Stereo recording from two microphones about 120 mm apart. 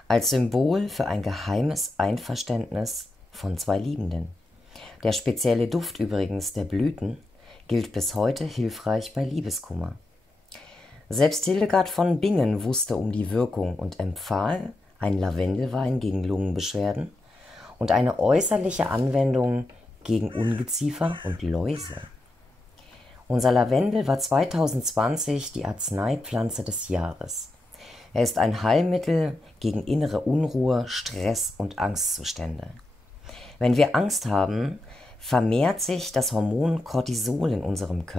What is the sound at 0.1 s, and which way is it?
Speech, 5° left (ahead or behind).